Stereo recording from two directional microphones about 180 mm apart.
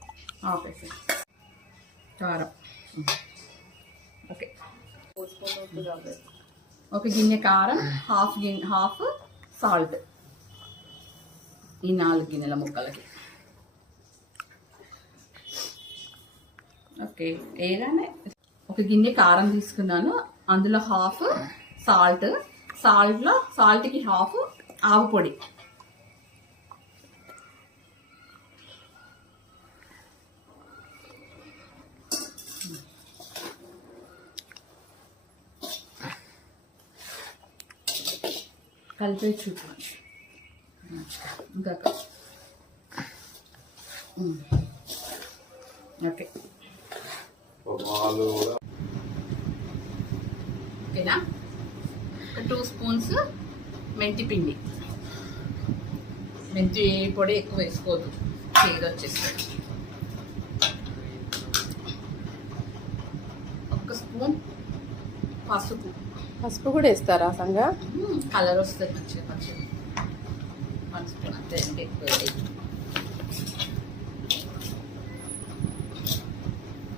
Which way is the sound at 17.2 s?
45° right (ahead or behind).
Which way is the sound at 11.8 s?
30° right (ahead or behind).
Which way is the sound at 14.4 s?
5° right (ahead or behind).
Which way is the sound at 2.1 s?
60° right (ahead or behind).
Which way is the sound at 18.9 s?
25° right (ahead or behind).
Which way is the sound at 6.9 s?
20° right (ahead or behind).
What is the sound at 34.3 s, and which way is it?
Chewing, 5° right (ahead or behind).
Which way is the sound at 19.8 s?
25° right (ahead or behind).